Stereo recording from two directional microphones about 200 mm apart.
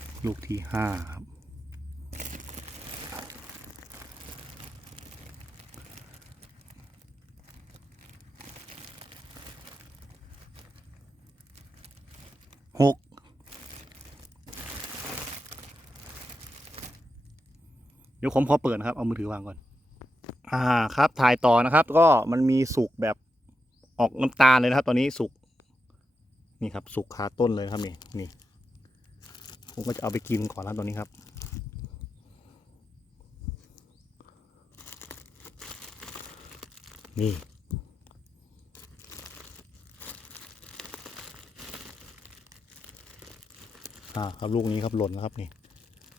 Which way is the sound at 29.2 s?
20° left (ahead or behind).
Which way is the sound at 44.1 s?
25° left (ahead or behind).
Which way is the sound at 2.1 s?
40° right (ahead or behind).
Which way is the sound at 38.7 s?
15° left (ahead or behind).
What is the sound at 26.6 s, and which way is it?
Speech, 5° left (ahead or behind).